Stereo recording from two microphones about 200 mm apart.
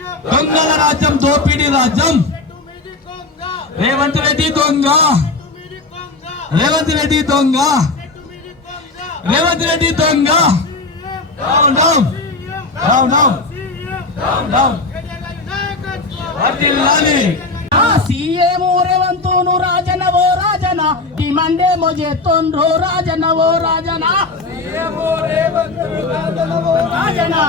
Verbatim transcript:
దొంగల రాజ్యం, దోపిడీ రాజ్యం. రేవంత్ రెడ్డి దొంగ, రేవంత్ రెడ్డి దొంగ, రేవంత్ రెడ్డి దొంగ. Down down down down down down వర్ధిల్లాలి. సీఎం రేవంతును రాజన ఓ రాజన డిమాండే మోజే తోన్రో రాజన ఓ రాజన. సీఎం రేవంతును రాజన ఓ రాజన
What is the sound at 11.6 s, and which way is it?
A man's voice, 35° right (ahead or behind).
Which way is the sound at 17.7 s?
25° right (ahead or behind).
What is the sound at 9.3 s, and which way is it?
A man's voice, 25° right (ahead or behind).